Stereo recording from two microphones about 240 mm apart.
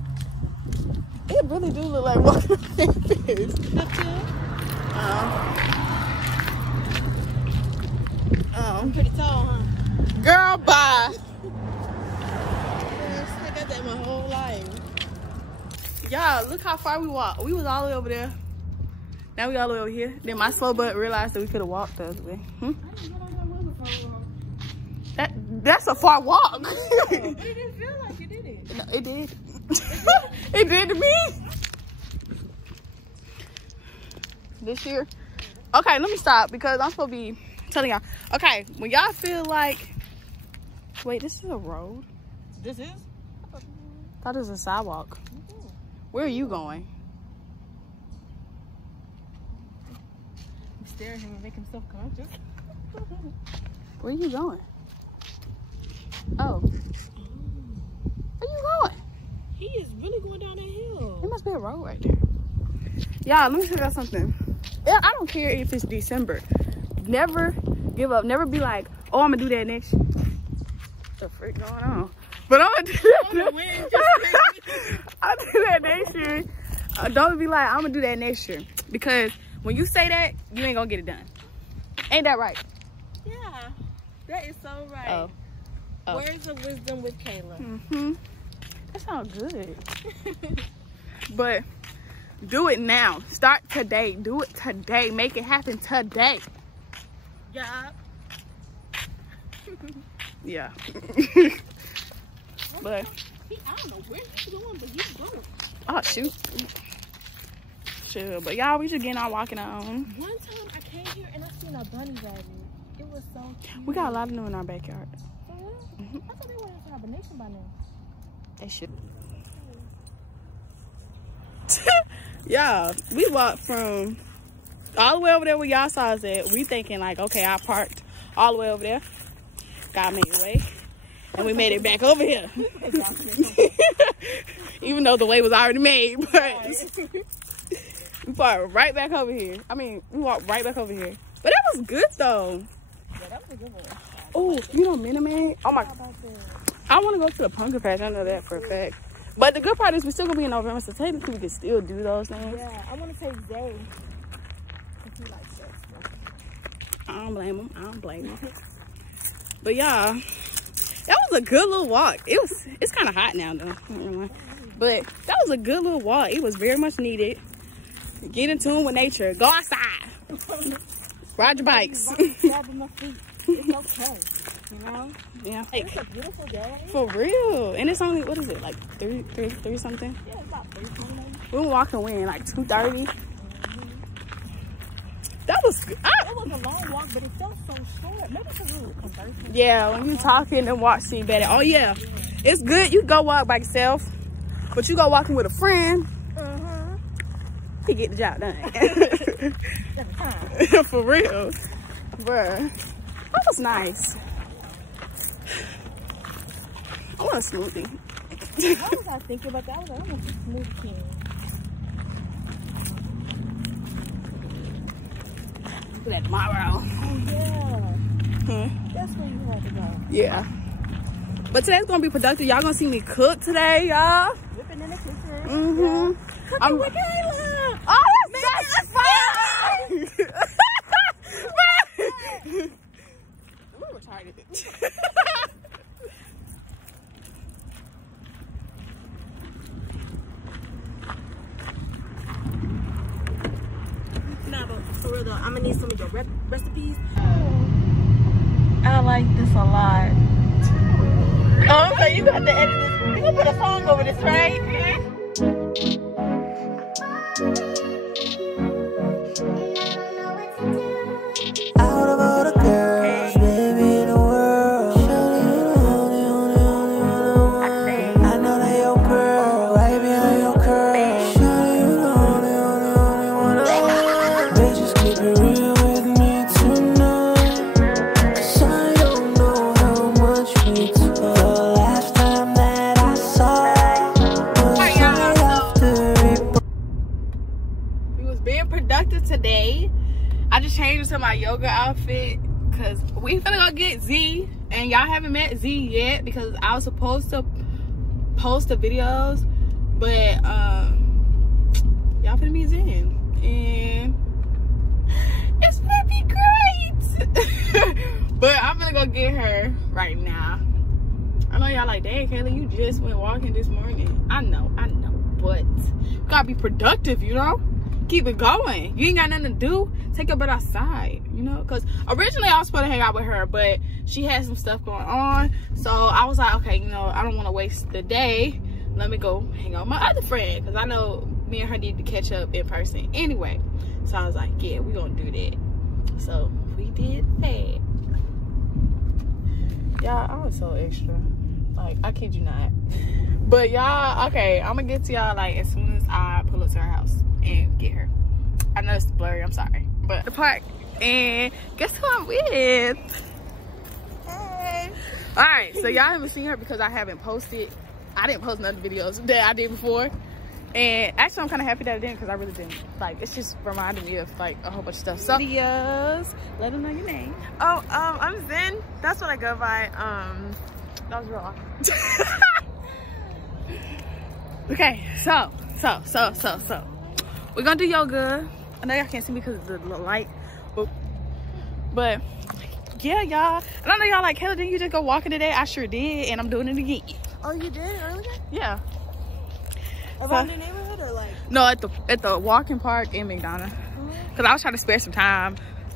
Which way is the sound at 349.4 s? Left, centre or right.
Centre.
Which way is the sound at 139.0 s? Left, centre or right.
Left.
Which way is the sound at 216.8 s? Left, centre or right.
Centre.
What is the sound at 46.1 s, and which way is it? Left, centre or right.
A woman's voice, centre.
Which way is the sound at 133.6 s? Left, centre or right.
Left.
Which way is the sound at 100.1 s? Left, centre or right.
Centre.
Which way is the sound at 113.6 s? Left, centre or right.
Centre.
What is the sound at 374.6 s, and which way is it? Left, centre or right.
Speech, centre.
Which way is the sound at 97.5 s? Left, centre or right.
Centre.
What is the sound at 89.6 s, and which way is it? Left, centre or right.
Speech, centre.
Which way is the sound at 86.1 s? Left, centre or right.
Right.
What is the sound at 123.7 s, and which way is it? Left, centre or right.
Speech, centre.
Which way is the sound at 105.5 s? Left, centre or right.
Centre.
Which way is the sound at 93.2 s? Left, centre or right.
Centre.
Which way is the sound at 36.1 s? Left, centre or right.
Centre.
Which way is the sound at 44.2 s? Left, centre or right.
Centre.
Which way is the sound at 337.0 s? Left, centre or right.
Centre.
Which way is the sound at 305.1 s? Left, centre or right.
Centre.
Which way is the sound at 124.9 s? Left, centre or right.
Left.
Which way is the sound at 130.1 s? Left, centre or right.
Centre.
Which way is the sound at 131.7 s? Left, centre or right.
Left.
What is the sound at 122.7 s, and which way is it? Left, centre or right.
A man's voice, left.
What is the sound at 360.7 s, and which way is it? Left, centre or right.
Speech, centre.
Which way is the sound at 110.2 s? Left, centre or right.
Right.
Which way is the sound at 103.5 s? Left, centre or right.
Right.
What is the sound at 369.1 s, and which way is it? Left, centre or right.
A woman's voice, centre.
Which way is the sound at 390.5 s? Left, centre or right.
Left.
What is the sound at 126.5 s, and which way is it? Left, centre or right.
A man's voice, left.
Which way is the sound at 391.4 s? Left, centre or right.
Centre.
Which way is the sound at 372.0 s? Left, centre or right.
Centre.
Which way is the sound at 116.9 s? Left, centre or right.
Right.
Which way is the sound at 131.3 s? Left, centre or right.
Centre.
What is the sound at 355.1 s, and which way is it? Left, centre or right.
Speech, centre.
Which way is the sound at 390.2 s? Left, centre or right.
Left.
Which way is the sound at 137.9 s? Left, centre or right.
Centre.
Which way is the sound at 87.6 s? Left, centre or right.
Centre.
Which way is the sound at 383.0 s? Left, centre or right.
Centre.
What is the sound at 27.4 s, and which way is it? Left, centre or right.
Speech, left.